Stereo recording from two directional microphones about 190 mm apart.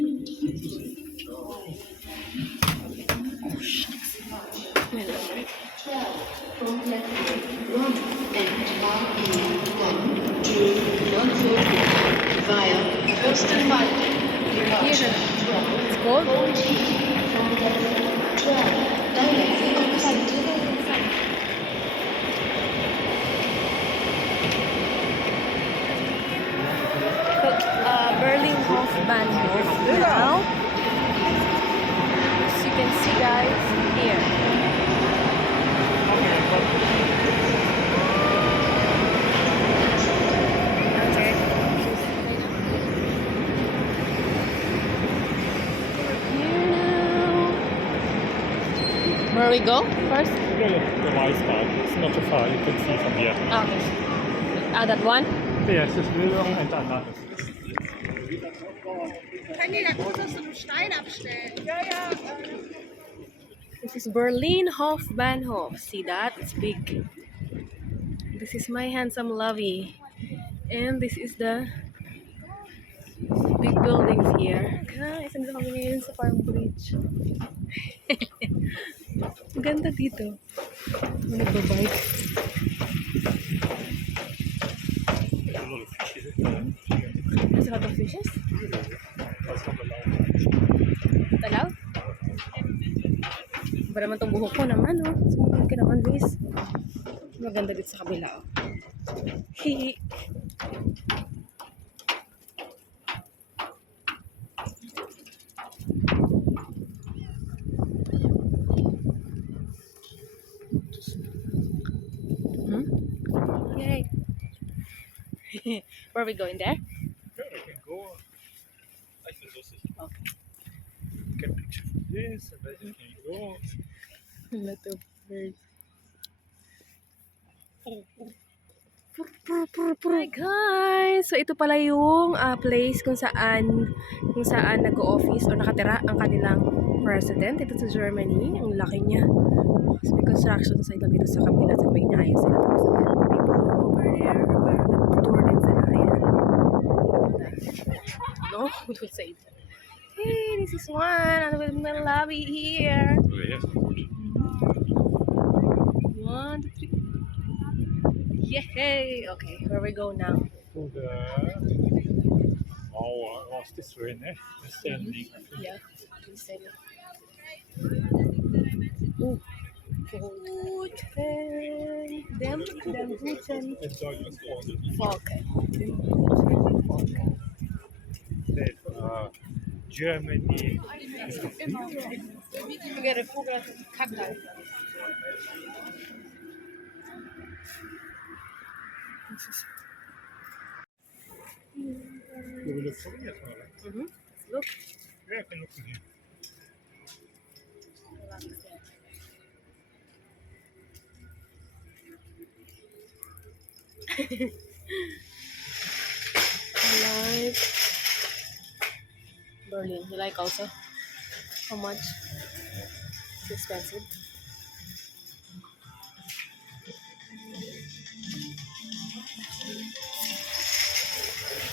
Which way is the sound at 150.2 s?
5° left (ahead or behind).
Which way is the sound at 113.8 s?
5° left (ahead or behind).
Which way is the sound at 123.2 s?
45° right (ahead or behind).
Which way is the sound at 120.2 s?
35° right (ahead or behind).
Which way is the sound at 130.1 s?
10° right (ahead or behind).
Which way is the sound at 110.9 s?
60° right (ahead or behind).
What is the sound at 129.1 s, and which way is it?
Speech, 15° right (ahead or behind).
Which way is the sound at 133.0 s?
15° right (ahead or behind).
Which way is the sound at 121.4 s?
15° right (ahead or behind).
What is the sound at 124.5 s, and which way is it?
Speech, centre (ahead or behind).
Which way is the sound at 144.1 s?
10° right (ahead or behind).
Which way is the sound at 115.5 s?
5° right (ahead or behind).